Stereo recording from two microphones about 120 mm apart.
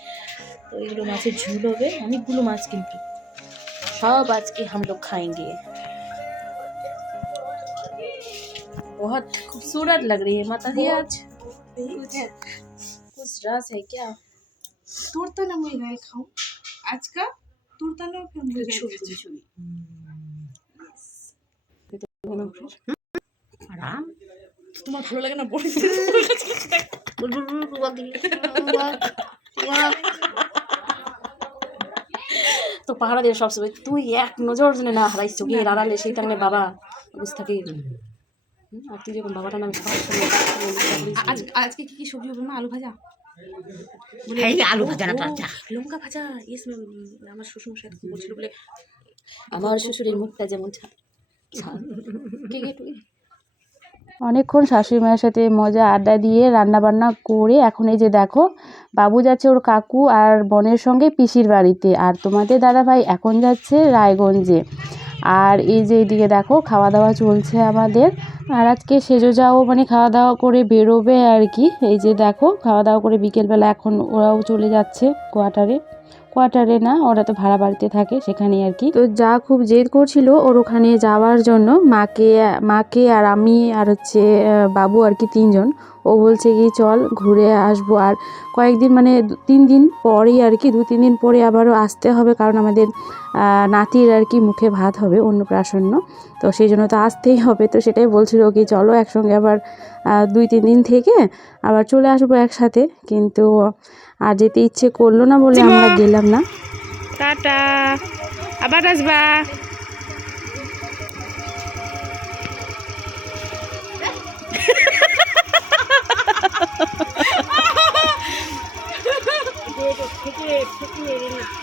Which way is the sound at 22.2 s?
25° left (ahead or behind).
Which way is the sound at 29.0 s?
55° left (ahead or behind).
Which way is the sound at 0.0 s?
15° right (ahead or behind).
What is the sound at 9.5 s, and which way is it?
A woman's voice, 35° left (ahead or behind).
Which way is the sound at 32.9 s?
40° left (ahead or behind).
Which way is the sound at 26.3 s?
25° left (ahead or behind).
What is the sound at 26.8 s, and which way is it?
Speech, 30° left (ahead or behind).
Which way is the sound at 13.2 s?
40° left (ahead or behind).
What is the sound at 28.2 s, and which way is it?
Speech, 30° right (ahead or behind).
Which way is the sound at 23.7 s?
20° right (ahead or behind).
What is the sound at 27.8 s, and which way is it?
A woman's voice, 5° right (ahead or behind).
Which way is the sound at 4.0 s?
35° right (ahead or behind).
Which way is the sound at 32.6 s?
35° left (ahead or behind).